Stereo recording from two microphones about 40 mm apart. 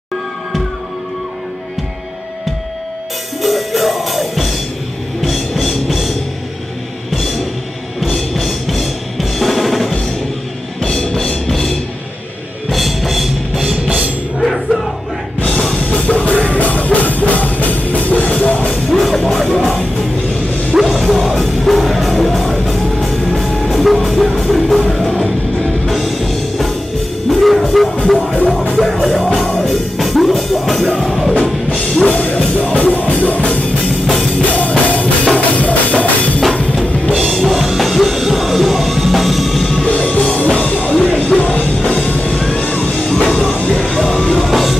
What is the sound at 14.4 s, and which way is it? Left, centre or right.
Music, centre.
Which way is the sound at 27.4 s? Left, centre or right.
Centre.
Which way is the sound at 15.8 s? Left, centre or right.
Left.